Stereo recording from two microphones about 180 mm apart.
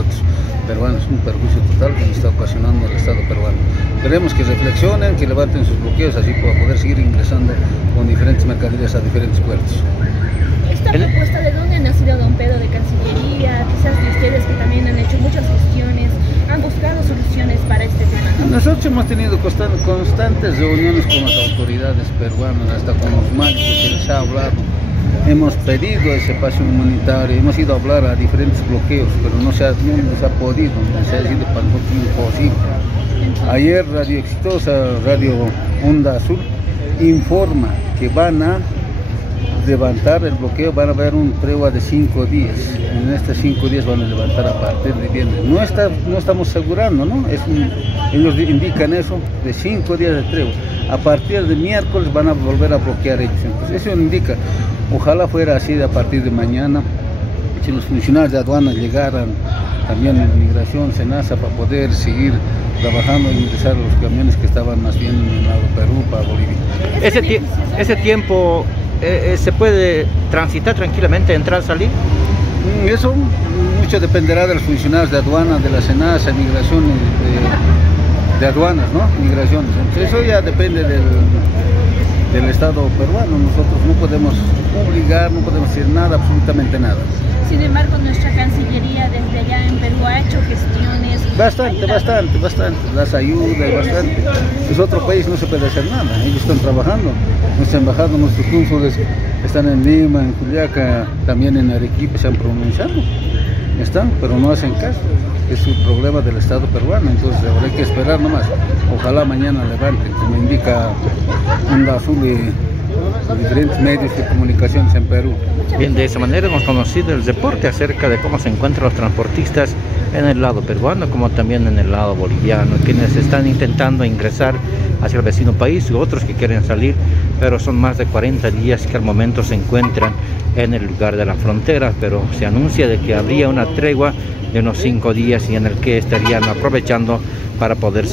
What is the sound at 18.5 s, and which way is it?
Speech, 5° right (ahead or behind).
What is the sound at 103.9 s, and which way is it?
Speech, 10° right (ahead or behind).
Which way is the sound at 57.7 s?
5° right (ahead or behind).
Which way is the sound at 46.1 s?
15° right (ahead or behind).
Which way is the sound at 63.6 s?
10° right (ahead or behind).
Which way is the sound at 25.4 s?
5° right (ahead or behind).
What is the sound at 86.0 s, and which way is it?
Speech, 10° right (ahead or behind).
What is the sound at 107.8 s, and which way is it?
Speech, 10° right (ahead or behind).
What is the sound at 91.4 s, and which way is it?
Speech, 15° right (ahead or behind).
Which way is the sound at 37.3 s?
15° right (ahead or behind).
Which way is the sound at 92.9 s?
15° right (ahead or behind).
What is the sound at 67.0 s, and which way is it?
Speech, 5° right (ahead or behind).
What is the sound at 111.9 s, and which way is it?
Speech, 15° right (ahead or behind).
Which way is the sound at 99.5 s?
15° right (ahead or behind).